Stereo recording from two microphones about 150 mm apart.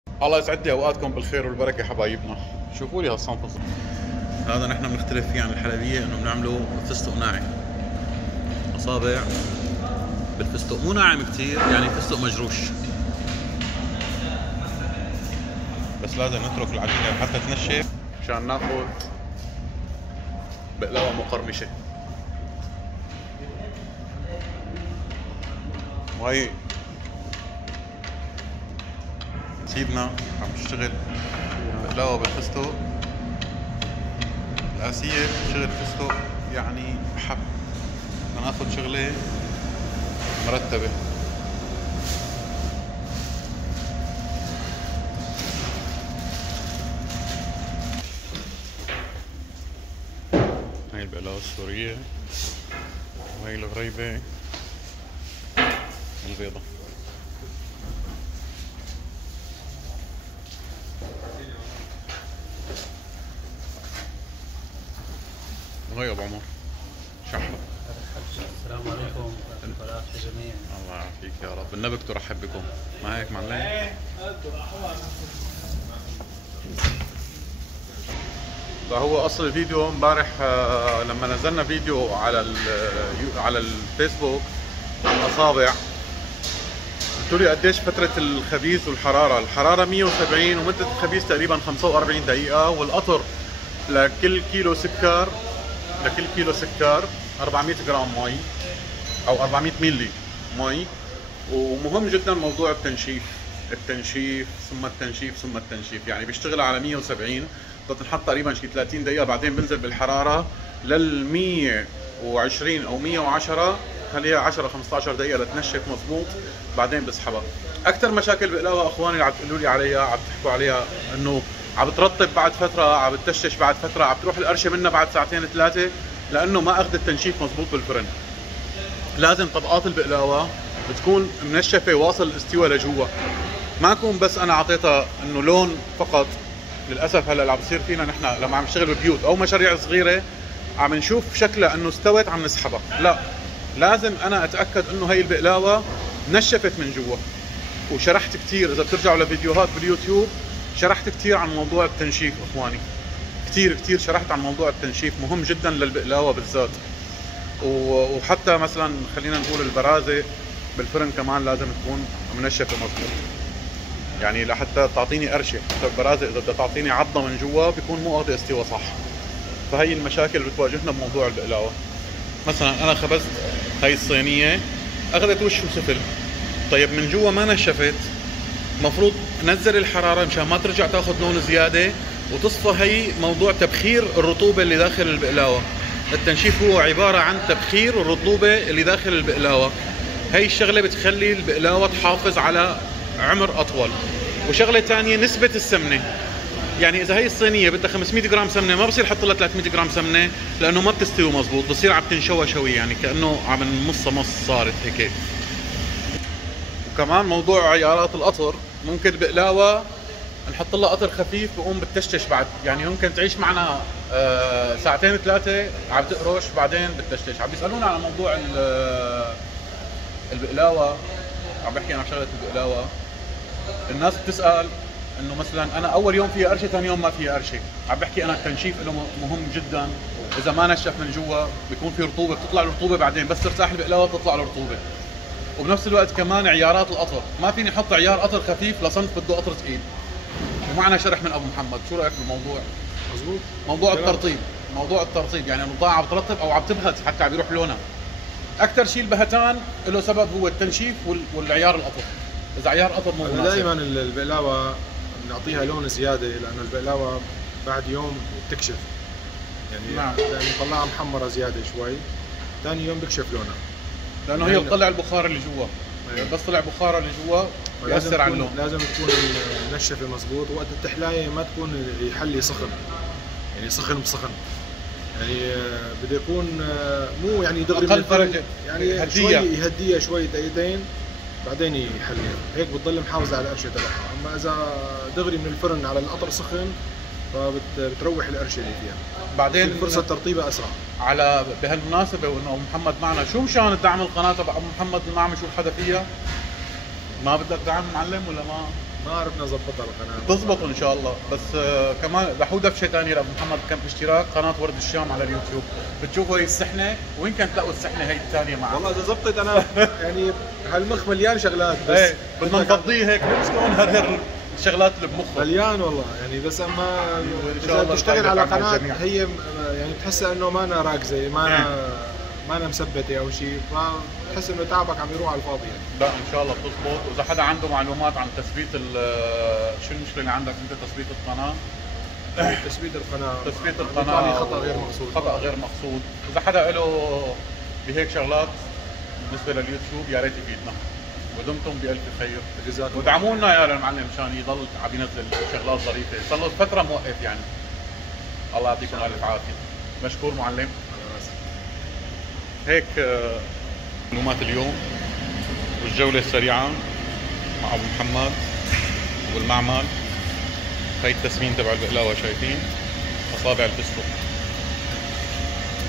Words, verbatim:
الله يسعد لي اوقاتكم بالخير والبركه حبايبنا. شوفوا لي هالصنف، هذا نحن بنختلف فيه عن الحلبيه انه بنعمله فستق ناعم، اصابع بالفستق مو ناعم كثير، يعني فستق مجروش، بس لازم نترك العجينه حتى تنشف مشان ناخذ بقلاوه مقرمشه. وهي سيدنا عم تشتغل بقلاوه بالفستق، الاسيه شغل فستق يعني حب، بدنا ناخذ شغله مرتبه. هاي البقلاوه السوريه وهي الغريبه البيضة. وهي ابو عمر شحرة. السلام عليكم ورحمة الجميع. الله يعافيك يا رب. النبك ترحب بكم، ما هيك معلم؟ فهو اصل الفيديو امبارح لما نزلنا فيديو على على الفيسبوك عن الاصابع، قلتوا لي قديش فترة الخبيز والحرارة، الحرارة مية وسبعين ومدة الخبيز تقريبا خمسة وأربعين دقيقة، والقطر لكل كيلو سكر لكل كيلو سكر أربعمية جرام مي او أربعمية ملي مي. ومهم جدا موضوع التنشيف، التنشيف ثم التنشيف ثم التنشيف، يعني بيشتغل على مية وسبعين بتنحط تقريبا شي ثلاثين دقيقة، بعدين بنزل بالحرارة لل مية وعشرين او مية وعشرة، خليها عشرة خمسة عشر دقيقة لتنشف مضبوط، بعدين بسحبها. أكثر مشاكل بقلاوة أخواني اللي عم تقولوا لي عليها، عم تحكوا عليها إنه عم بترطب بعد فترة، عم بتشتش بعد فترة، عم تروح القرشة منها بعد ساعتين ثلاثة، لأنه ما أخذ التنشيف مضبوط بالفرن. لازم طبقات البقلاوة بتكون منشفة واصل الاستواء لجوا، ما أكون بس أنا أعطيتها إنه لون فقط. للأسف هلا اللي عم بصير فينا نحن لما عم نشتغل ببيوت أو مشاريع صغيرة عم نشوف شكلها إنه استوت عم نسحبها، لا، لازم انا اتاكد انه هي البقلاوه نشفت من جوا. وشرحت كثير، اذا بترجعوا لفيديوهات باليوتيوب شرحت كثير عن موضوع التنشيف اخواني، كثير كثير شرحت عن موضوع التنشيف، مهم جدا للبقلاوه بالذات. وحتى مثلا خلينا نقول البرازه بالفرن كمان لازم تكون منشفه مضبوط، يعني لحتى تعطيني قرشه. البرازه اذا بدها تعطيني عضه من جوا بيكون مو قاضي استوى صح. فهي المشاكل اللي بتواجهنا بموضوع البقلاوه. مثلا انا خبزت هاي الصينيه اخذت وش وسفل، طيب من جوا ما نشفت، مفروض نزل الحراره مشان ما ترجع تاخذ لون زياده وتصفى. هي موضوع تبخير الرطوبه اللي داخل البقلاوه. التنشيف هو عباره عن تبخير الرطوبه اللي داخل البقلاوه. هي الشغله بتخلي البقلاوه تحافظ على عمر اطول. وشغله ثانيه نسبه السمنه، يعني اذا هي الصينيه بدها خمسمية جرام سمنه ما بصير احط لها ثلاثمية جرام سمنه لانه ما بتستوي مزبوط، بصير عم تنشوى شوي يعني كانه عم نمصها مص صارت هيك. وكمان موضوع عيارات القطر، ممكن البقلاوه نحط لها قطر خفيف بقوم بتشتش بعد، يعني ممكن تعيش معنا آه ساعتين ثلاثه عم تقرش بعدين بتشتش. عم بيسالونا على موضوع البقلاوه، عم بحكي عن شغله البقلاوه. الناس بتسال انه مثلا انا اول يوم فيها قرشه ثاني يوم ما فيها قرشه، عم بحكي انا التنشيف له مهم جدا. اذا ما نشف من جوا بيكون في رطوبه، بتطلع الرطوبه بعدين بس ترتاح البقلاوه بتطلع الرطوبه. وبنفس الوقت كمان عيارات القطر، ما فيني احط عيار قطر خفيف لصنف بده قطر ثقيل. ومعنا شرح من ابو محمد، شو رايك بالموضوع؟ مزبوط. موضوع الترطيب، موضوع الترطيب يعني البضاعه عم ترطب او عم تبهت حتى عم يروح لونها. اكثر شيء البهتان له سبب هو التنشيف والعيار القطر. اذا عيار قطر مو مناسب دائما البقلاوه بنعطيها لون زياده لانه البقلاوه بعد يوم بتكشف. يعني نعم. لانه طلعها محمره زياده شوي، ثاني يوم بكشف لونها. لانه يعني هي بتطلع البخار اللي جوا. أيوة. بس طلع بخار اللي جوا بيأثر على اللون. لازم تكون منشفه مضبوط، وقت التحلايه ما تكون يحلي سخن. يعني سخن بسخن. يعني بده يكون مو يعني دغري اقل درجه، يعني شوي يهديها شوي دقيقتين بعدين يحليها، هيك بتضل محافظه على القرشه تبعها. اما اذا دغري من الفرن على القطر سخن فبتروح القرشه اللي فيها، بعدين فرصه ترطيبها اسرع. على بهالمناسبه وانه محمد معنا، شو مشان تدعم القناه تبع ابو محمد ما عم يشوف حدا فيها؟ ما بدك دعم معلم ولا ما؟ ما عرفنا نظبطها القناه. تزبط ان شاء الله، بس آه كمان رح دفشه ثانيه لابو محمد كم اشتراك قناه ورد الشام على اليوتيوب، بتشوفوا هي السحنه، وين كانت تلاقوا السحنه هي الثانيه معها؟ والله اذا زبطت انا يعني هالمخ مليان شغلات، بس ايه بدنا نفضيه هيك نمسكه نهرهر الشغلات اللي بمخه مليان والله يعني. بس اما اذا بتشتغل على قناه هي يعني بتحسها انه ما أنا راكزه، ما أنا ما أنا مثبته او شيء، فبتحس انه تعبك عم يروح على الفاضي يعني. لا ان شاء الله بتزبط. واذا حدا عنده معلومات عن تثبيت شو المشكله اللي عندك انت تثبيت القناه؟ تثبيت القناه تثبيت القناه خطا غير مقصود خطا غير مقصود اذا حدا له بهيك شغلات بالنسبه لليوتيوب يا ريت يفيدنا. ودمتم بألف خير، ودعمونا يا المعلم مشان يضل عم ينزل شغلات ظريفه، صار له فتره موقف يعني. الله يعطيكم الف عافيه. مشكور معلم. هيك معلومات اليوم والجوله السريعه مع ابو محمد والمعمل. هي التسمين تبع البقلاوه شايفين اصابع البسكوت.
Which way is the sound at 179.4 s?
Centre (ahead or behind).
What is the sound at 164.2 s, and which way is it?
Speech, 5° left (ahead or behind).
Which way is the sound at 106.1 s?
5° left (ahead or behind).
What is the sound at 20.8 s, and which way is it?
A man's voice, centre (ahead or behind).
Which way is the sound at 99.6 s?
5° left (ahead or behind).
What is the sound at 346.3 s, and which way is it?
Speech, 10° right (ahead or behind).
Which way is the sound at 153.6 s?
15° left (ahead or behind).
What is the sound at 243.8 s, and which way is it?
A man's voice, 15° right (ahead or behind).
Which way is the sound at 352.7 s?
5° right (ahead or behind).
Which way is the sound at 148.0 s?
5° left (ahead or behind).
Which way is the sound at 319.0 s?
30° left (ahead or behind).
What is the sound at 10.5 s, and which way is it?
A man's voice, centre (ahead or behind).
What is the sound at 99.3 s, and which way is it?
Speech, 5° right (ahead or behind).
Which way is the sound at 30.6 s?
5° left (ahead or behind).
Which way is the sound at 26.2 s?
15° left (ahead or behind).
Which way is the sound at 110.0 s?
20° left (ahead or behind).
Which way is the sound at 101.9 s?
5° left (ahead or behind).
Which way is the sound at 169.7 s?
Centre (ahead or behind).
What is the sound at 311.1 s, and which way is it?
A man's voice, 20° left (ahead or behind).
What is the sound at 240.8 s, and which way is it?
Speech, 15° right (ahead or behind).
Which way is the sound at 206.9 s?
5° right (ahead or behind).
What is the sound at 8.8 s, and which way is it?
A man's voice, 5° right (ahead or behind).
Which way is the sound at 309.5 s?
10° right (ahead or behind).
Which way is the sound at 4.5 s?
Centre (ahead or behind).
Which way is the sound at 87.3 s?
Centre (ahead or behind).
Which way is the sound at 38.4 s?
Centre (ahead or behind).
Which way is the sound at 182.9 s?
Centre (ahead or behind).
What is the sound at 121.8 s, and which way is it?
A man's voice, 15° left (ahead or behind).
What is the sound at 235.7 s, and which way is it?
Speech, 15° right (ahead or behind).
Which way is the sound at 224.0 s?
10° right (ahead or behind).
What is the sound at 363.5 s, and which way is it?
Speech, centre (ahead or behind).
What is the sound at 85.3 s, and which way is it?
Speech, 10° left (ahead or behind).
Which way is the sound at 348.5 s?
10° right (ahead or behind).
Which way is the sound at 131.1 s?
Centre (ahead or behind).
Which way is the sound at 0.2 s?
Centre (ahead or behind).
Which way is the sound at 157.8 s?
10° left (ahead or behind).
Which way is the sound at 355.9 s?
Centre (ahead or behind).